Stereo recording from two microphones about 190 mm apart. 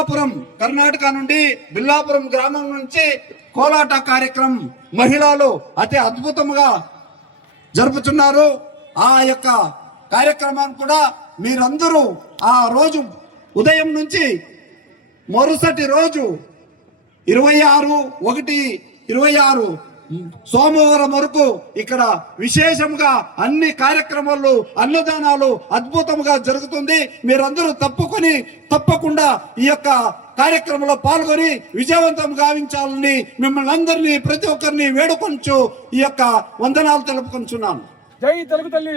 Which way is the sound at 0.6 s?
55° left (ahead or behind).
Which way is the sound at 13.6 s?
40° right (ahead or behind).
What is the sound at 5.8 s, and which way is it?
A man's voice, 35° right (ahead or behind).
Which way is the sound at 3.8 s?
35° right (ahead or behind).